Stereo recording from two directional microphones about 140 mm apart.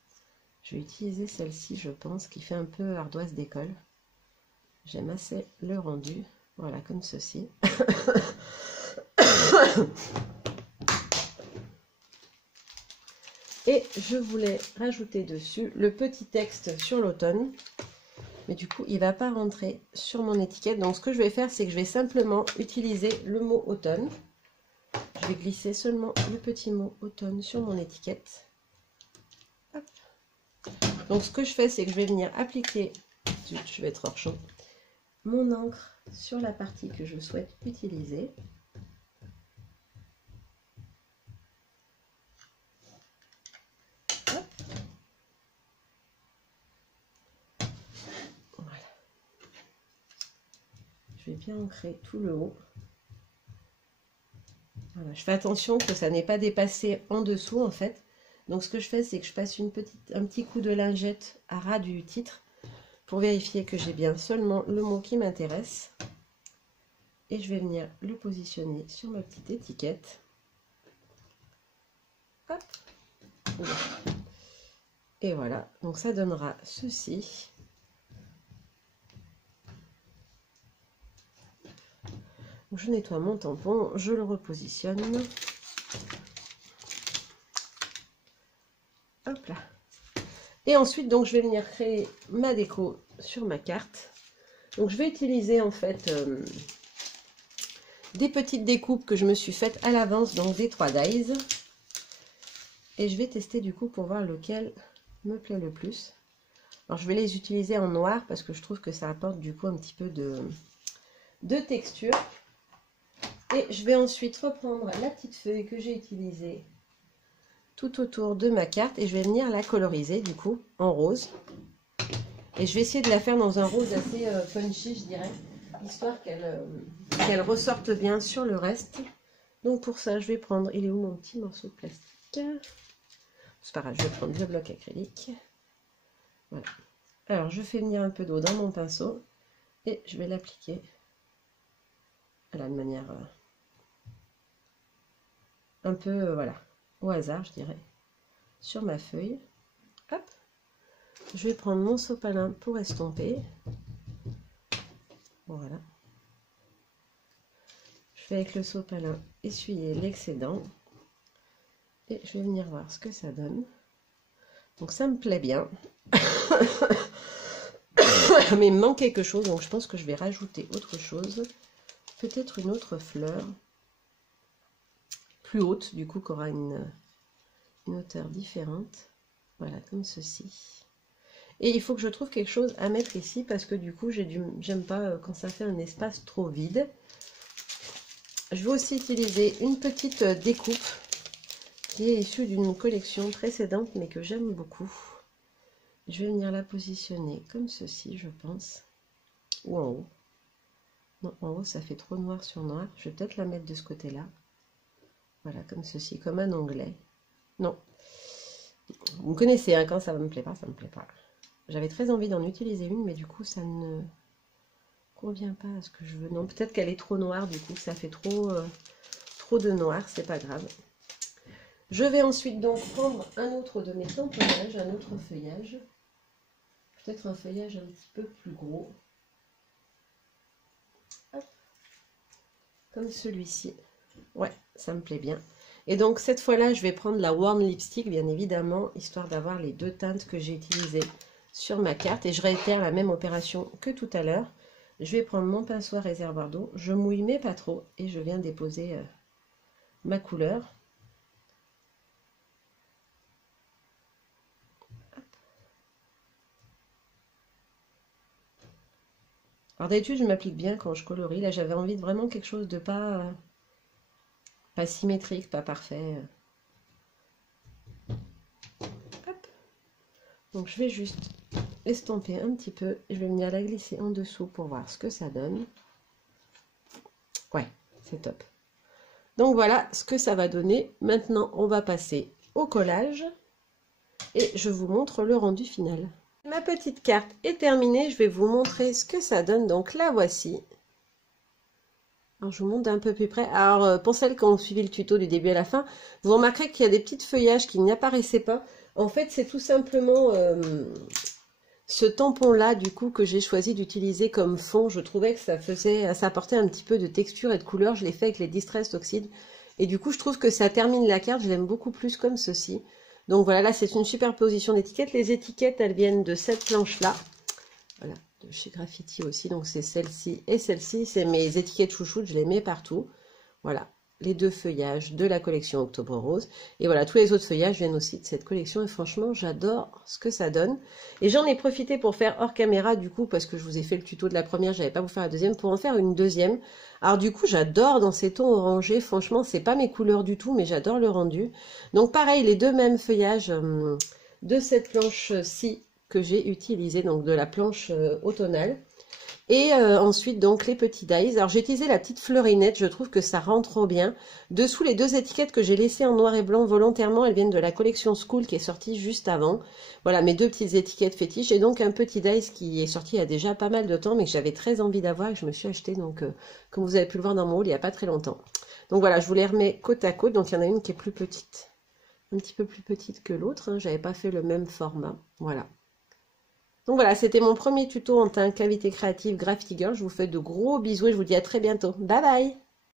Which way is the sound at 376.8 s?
30° right (ahead or behind).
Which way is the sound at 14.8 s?
25° left (ahead or behind).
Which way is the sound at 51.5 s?
60° right (ahead or behind).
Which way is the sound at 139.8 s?
35° right (ahead or behind).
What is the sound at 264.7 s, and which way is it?
Speech, 45° right (ahead or behind).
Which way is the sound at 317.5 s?
25° right (ahead or behind).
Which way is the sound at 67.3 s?
50° right (ahead or behind).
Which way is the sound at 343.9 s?
55° right (ahead or behind).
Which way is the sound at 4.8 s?
30° right (ahead or behind).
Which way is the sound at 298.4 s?
55° right (ahead or behind).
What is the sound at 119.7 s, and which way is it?
Speech, 35° right (ahead or behind).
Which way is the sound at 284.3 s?
45° right (ahead or behind).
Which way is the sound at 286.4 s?
20° right (ahead or behind).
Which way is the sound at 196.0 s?
40° right (ahead or behind).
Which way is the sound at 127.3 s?
15° right (ahead or behind).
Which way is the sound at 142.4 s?
35° right (ahead or behind).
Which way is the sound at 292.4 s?
20° right (ahead or behind).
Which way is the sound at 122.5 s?
50° right (ahead or behind).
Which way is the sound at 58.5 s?
60° right (ahead or behind).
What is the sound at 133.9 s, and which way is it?
A woman's voice, 45° right (ahead or behind).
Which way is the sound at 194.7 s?
35° right (ahead or behind).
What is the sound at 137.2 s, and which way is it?
Speech, 60° right (ahead or behind).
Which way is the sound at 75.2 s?
35° right (ahead or behind).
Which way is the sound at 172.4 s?
30° right (ahead or behind).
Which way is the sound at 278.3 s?
40° right (ahead or behind).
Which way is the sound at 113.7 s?
60° right (ahead or behind).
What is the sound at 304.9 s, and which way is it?
Speech, 50° right (ahead or behind).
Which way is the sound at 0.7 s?
30° right (ahead or behind).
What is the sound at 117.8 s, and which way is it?
Speech, 30° right (ahead or behind).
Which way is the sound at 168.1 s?
45° right (ahead or behind).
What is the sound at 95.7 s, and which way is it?
Speech, 15° left (ahead or behind).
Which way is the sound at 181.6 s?
35° right (ahead or behind).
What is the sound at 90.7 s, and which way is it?
Speech, 35° right (ahead or behind).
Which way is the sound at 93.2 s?
10° right (ahead or behind).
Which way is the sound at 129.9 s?
10° right (ahead or behind).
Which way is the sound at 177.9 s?
25° right (ahead or behind).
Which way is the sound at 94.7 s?
35° left (ahead or behind).